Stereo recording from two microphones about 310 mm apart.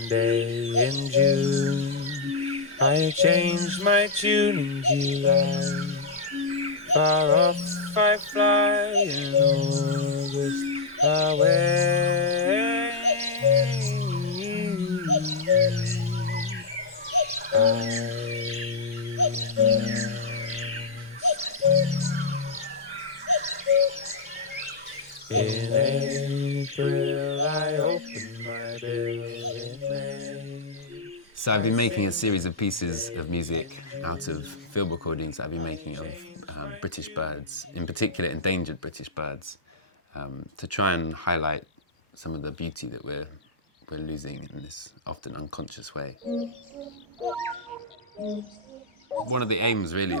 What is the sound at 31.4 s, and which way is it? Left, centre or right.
Speech, left.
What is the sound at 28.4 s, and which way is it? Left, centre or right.
Mantra, right.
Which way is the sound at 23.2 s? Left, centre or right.
Right.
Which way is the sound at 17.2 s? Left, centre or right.
Right.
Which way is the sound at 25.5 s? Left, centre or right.
Right.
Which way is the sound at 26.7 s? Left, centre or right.
Right.